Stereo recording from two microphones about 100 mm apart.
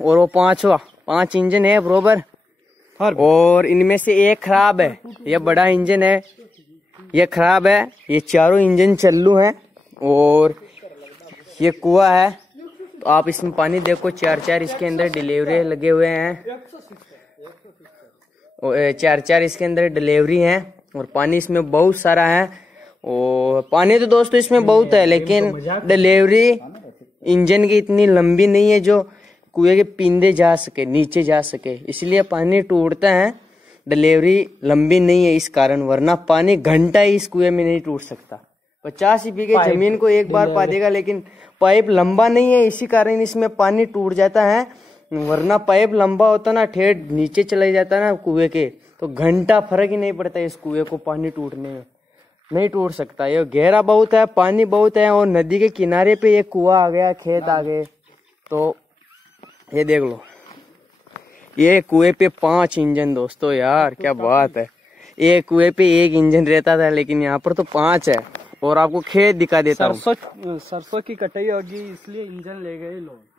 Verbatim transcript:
और वो पांचवा पांच इंजन है बरोबर, और इनमें से एक खराब है। ये बड़ा इंजन है, ये खराब है। ये चारों इंजन चालू हैं और ये कुआं है। तो आप इसमें पानी देखो, चार चार इसके अंदर डिलीवरी लगे हुए हैं, और चार चार इसके अंदर डिलीवरी है, और पानी इसमें बहुत सारा है। और पानी तो दोस्तों इसमें बहुत है, लेकिन डिलीवरी इंजन की इतनी लंबी नहीं है जो कुएं के पिंदे जा सके, नीचे जा सके, इसलिए पानी टूटता है। डिलीवरी लंबी नहीं है इस कारण, वरना पानी घंटा ही इस कुएं में नहीं टूट सकता। पचास ही बीघे जमीन को एक बार पा देगा, लेकिन पाइप लंबा नहीं है, इसी कारण इसमें पानी टूट जाता है। वरना पाइप लंबा होता ना, ठेठ नीचे चला जाता ना कुएं के, तो घंटा फर्क ही नहीं पड़ता इस कुएं को पानी टूटने में, नहीं टूट सकता। ये गहरा बहुत है, पानी बहुत है, और नदी के किनारे पे ये कुआं आ गया, खेत आ गए। तो ये देख लो, ये कुएं पे पांच इंजन दोस्तों, यार क्या बात है। एक कुएं पे एक इंजन रहता था, लेकिन यहाँ पर तो पांच है। और आपको खेत दिखा देता हूँ। सरसों सरसों की कटाई होगी, इसलिए इंजन ले गए लोग।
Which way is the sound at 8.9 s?
30° right (ahead or behind).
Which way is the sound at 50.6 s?
10° left (ahead or behind).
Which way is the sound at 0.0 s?
15° right (ahead or behind).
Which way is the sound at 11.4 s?
5° right (ahead or behind).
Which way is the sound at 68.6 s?
50° right (ahead or behind).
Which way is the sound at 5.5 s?
15° right (ahead or behind).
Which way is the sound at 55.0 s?
10° right (ahead or behind).